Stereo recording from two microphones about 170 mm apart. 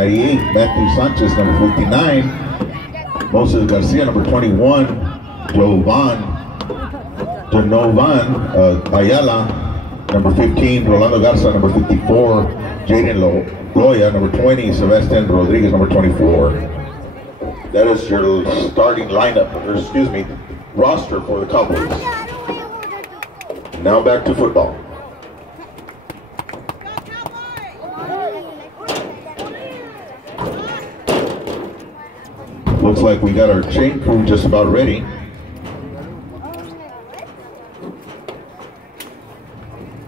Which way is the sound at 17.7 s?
45° left (ahead or behind).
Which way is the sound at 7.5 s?
50° left (ahead or behind).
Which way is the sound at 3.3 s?
45° left (ahead or behind).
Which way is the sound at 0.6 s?
45° left (ahead or behind).